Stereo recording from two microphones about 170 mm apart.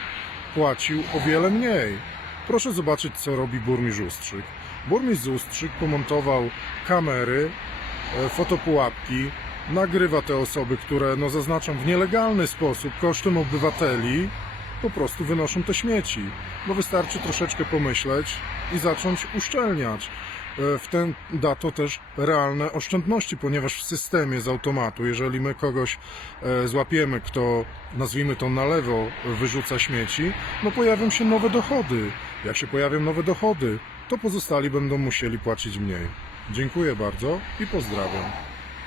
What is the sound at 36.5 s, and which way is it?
Speech, 10° left (ahead or behind).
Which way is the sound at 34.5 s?
10° left (ahead or behind).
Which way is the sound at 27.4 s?
25° left (ahead or behind).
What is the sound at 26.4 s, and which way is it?
Speech, 30° left (ahead or behind).